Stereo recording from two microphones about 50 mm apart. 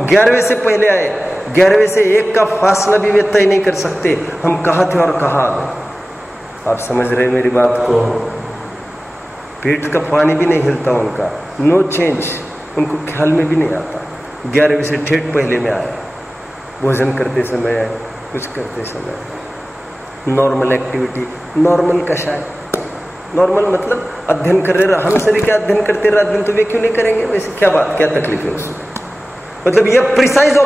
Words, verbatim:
ग्यारहवें से पहले आए, ग्यारहवें से एक का फासला भी वे तय नहीं कर सकते हम कहाँ थे और कहाँ आ गए। आप समझ रहे मेरी बात को? पेट का पानी भी नहीं हिलता उनका, नो चेंज, उनको ख्याल में भी नहीं आता। ग्यारहवीं से ठेठ पहले में आए, भोजन करते समय, कुछ करते समय नॉर्मल एक्टिविटी, नॉर्मल कषाय। नॉर्मल मतलब अध्ययन कर रहे, हम सभी क्या अध्ययन करते रात दिन, तो वे क्यों नहीं करेंगे? वैसे क्या बात, क्या तकलीफ है उसमें? मतलब यह प्रिसाइज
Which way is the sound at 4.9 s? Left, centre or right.
Left.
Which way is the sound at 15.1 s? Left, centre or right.
Centre.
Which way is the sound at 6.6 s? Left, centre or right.
Left.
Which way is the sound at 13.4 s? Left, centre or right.
Left.